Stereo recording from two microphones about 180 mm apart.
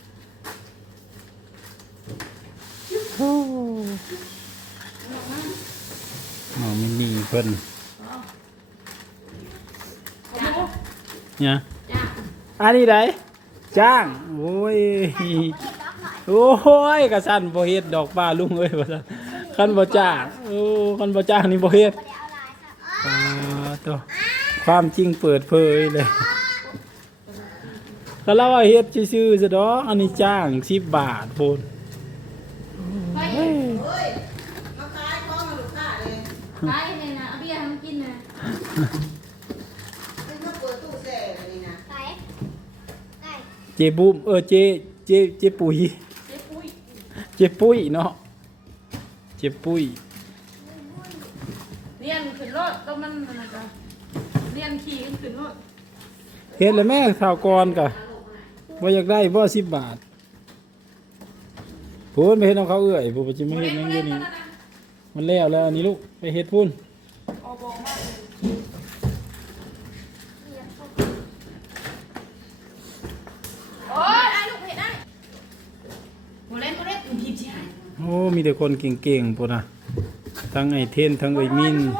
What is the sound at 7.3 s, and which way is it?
Speech, 15° right (ahead or behind).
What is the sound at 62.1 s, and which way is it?
A man's voice, 20° right (ahead or behind).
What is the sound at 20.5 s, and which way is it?
Speech, 5° left (ahead or behind).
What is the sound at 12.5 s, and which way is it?
Speech, 10° right (ahead or behind).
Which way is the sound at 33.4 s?
5° right (ahead or behind).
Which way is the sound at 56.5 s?
15° right (ahead or behind).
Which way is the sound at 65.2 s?
25° right (ahead or behind).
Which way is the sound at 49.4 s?
5° right (ahead or behind).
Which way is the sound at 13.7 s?
15° right (ahead or behind).